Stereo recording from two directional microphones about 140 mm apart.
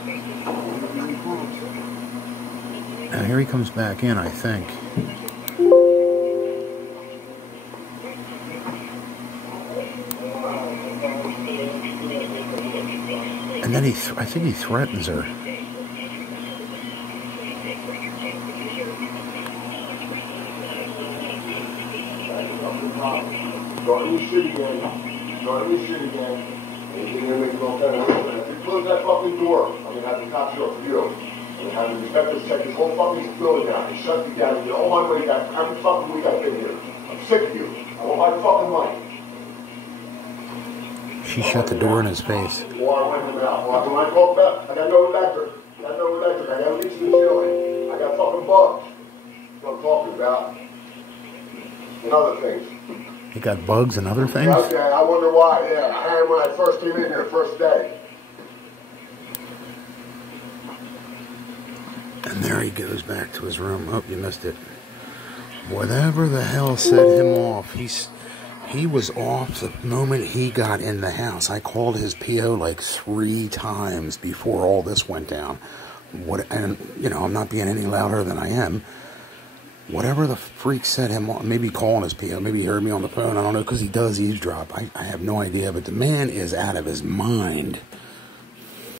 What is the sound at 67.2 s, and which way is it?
Speech, 20° left (ahead or behind).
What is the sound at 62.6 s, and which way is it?
Speech, 20° right (ahead or behind).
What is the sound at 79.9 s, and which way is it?
Speech, 20° right (ahead or behind).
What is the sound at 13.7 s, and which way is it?
Speech, 20° right (ahead or behind).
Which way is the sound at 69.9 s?
15° right (ahead or behind).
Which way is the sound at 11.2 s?
20° left (ahead or behind).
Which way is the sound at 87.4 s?
35° right (ahead or behind).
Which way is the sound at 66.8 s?
5° left (ahead or behind).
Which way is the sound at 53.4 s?
15° right (ahead or behind).